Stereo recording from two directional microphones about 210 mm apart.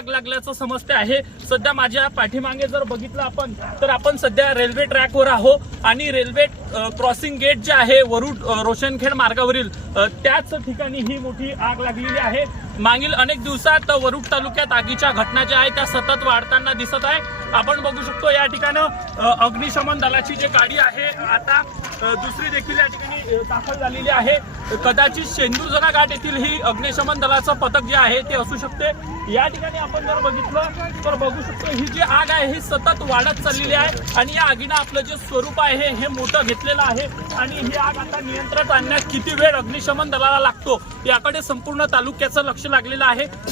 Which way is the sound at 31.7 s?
15° right (ahead or behind).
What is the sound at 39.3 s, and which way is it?
Speech, 20° right (ahead or behind).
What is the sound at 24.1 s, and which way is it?
Speech, 20° right (ahead or behind).